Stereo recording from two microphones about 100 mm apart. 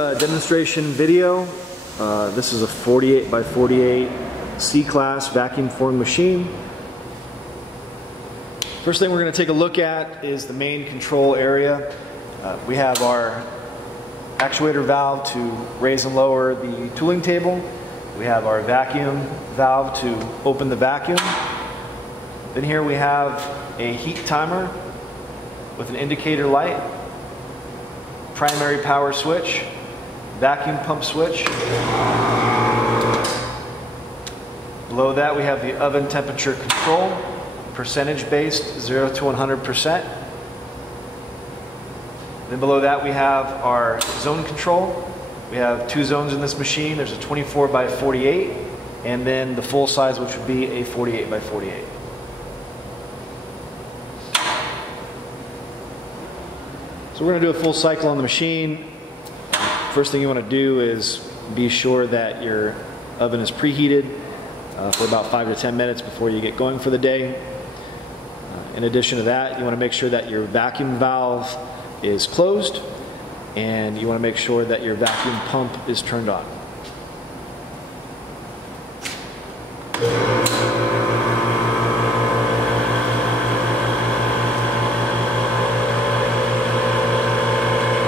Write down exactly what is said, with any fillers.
Uh, demonstration video. Uh, this is a forty-eight by forty-eight C-class vacuum form machine. First thing we're going to take a look at is the main control area. Uh, we have our actuator valve to raise and lower the tooling table. We have our vacuum valve to open the vacuum. Then here we have a heat timer with an indicator light, primary power switch, vacuum pump switch. Below that we have the oven temperature control, percentage based, zero to one hundred percent. Then below that we have our zone control. We have two zones in this machine. There's a twenty-four by forty-eight and then the full size, which would be a forty-eight by forty-eight. So we're going to do a full cycle on the machine. First thing you want to do is be sure that your oven is preheated uh, for about five to ten minutes before you get going for the day. Uh, in addition to that, you want to make sure that your vacuum valve is closed, and you want to make sure that your vacuum pump is turned on.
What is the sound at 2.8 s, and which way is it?
Speech, 40° left (ahead or behind).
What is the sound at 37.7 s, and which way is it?
A man's voice, 10° left (ahead or behind).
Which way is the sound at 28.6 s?
15° left (ahead or behind).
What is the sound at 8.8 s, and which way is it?
A man's voice, 65° left (ahead or behind).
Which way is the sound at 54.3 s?
10° right (ahead or behind).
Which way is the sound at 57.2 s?
60° left (ahead or behind).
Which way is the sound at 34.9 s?
15° left (ahead or behind).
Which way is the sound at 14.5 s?
25° left (ahead or behind).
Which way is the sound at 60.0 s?
55° left (ahead or behind).